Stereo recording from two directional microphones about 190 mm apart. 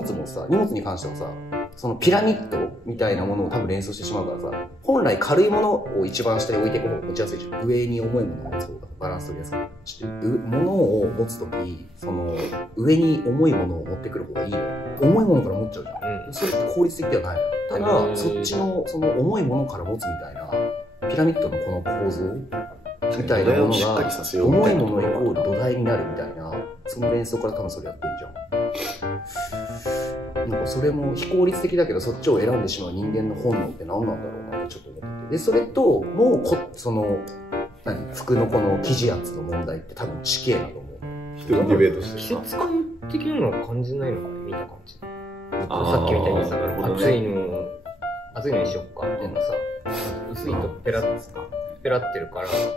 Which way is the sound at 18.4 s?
15° left (ahead or behind).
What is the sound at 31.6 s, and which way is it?
Speech, 20° left (ahead or behind).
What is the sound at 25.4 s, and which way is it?
Speech, 15° left (ahead or behind).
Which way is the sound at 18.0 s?
Centre (ahead or behind).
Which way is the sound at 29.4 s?
15° left (ahead or behind).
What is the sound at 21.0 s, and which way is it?
Speech, 15° left (ahead or behind).